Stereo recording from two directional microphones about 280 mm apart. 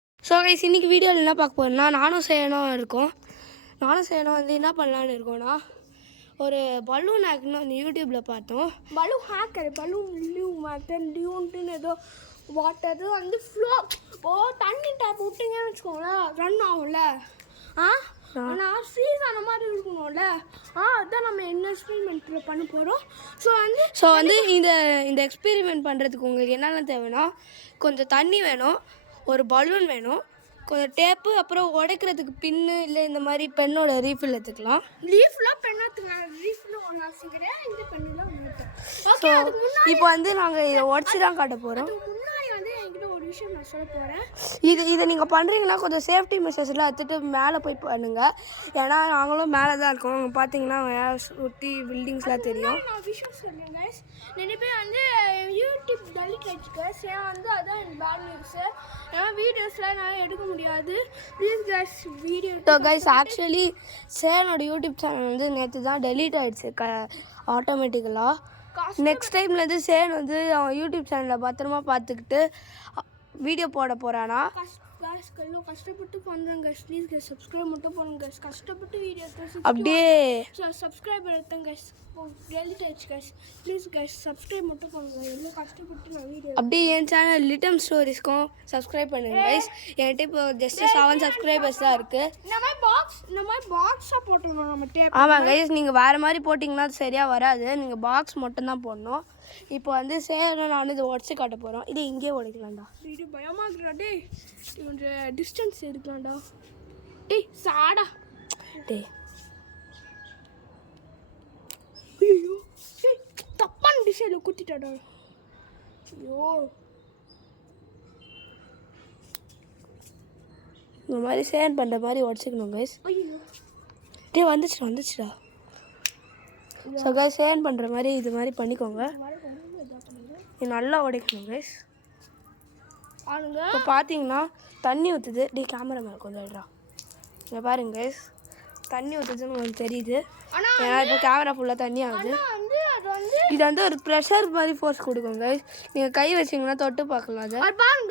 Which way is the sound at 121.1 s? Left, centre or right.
Centre.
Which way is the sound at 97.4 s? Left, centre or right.
Centre.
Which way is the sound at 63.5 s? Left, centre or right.
Centre.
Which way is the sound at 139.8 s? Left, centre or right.
Centre.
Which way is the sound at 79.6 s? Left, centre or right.
Centre.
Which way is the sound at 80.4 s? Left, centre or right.
Right.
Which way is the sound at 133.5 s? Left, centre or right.
Right.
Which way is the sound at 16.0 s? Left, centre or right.
Centre.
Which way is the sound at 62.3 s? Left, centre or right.
Centre.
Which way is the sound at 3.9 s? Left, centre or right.
Right.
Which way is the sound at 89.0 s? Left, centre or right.
Centre.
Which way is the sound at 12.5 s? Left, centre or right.
Centre.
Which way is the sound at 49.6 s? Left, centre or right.
Centre.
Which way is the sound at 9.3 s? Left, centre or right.
Centre.